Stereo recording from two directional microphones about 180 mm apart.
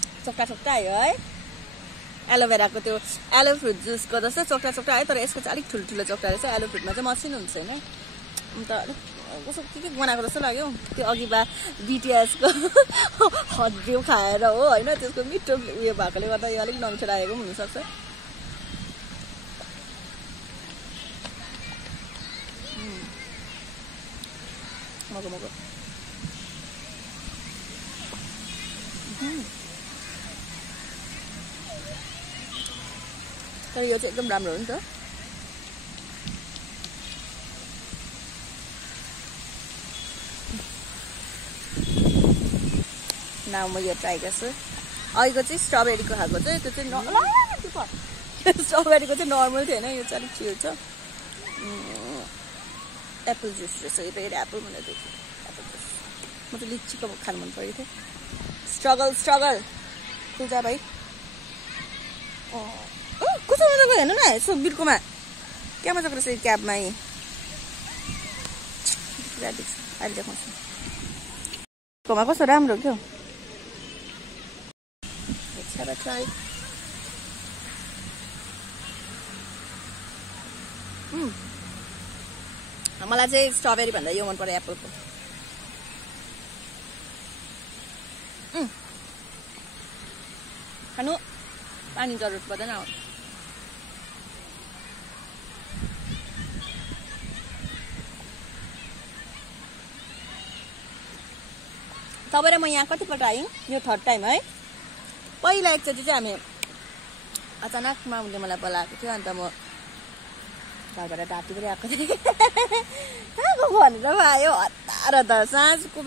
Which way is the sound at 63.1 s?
15° right (ahead or behind).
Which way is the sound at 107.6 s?
20° right (ahead or behind).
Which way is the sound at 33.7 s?
25° right (ahead or behind).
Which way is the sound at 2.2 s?
35° right (ahead or behind).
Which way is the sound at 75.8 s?
20° right (ahead or behind).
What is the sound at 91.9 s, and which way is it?
Speech, 5° right (ahead or behind).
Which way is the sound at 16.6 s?
20° right (ahead or behind).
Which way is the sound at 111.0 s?
20° right (ahead or behind).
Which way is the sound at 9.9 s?
20° right (ahead or behind).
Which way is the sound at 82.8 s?
35° right (ahead or behind).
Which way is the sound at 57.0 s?
15° right (ahead or behind).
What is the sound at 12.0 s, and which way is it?
Speech, 20° right (ahead or behind).